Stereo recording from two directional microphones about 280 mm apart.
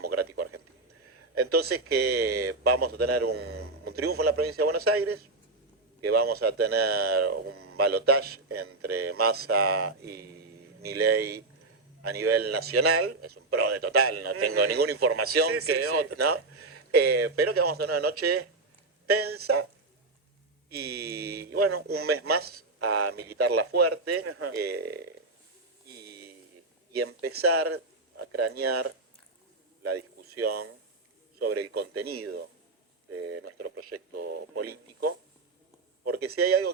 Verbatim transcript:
Democrático Argentino. Entonces que vamos a tener un, un triunfo en la provincia de Buenos Aires, que vamos a tener un balotaje entre Massa y Milei a nivel nacional, es un pro de total, no tengo mm-hmm. ninguna información sí, que sí, otra, sí. ¿no? Eh, pero que vamos a tener una noche tensa y, y bueno, un mes más a militarla fuerte eh, y, y empezar a cranear la discusión sobre el contenido de nuestro proyecto político, porque si hay algo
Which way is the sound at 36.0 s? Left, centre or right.
Right.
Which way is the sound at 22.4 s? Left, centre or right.
Right.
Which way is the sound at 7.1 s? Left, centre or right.
Right.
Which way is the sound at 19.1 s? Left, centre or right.
Right.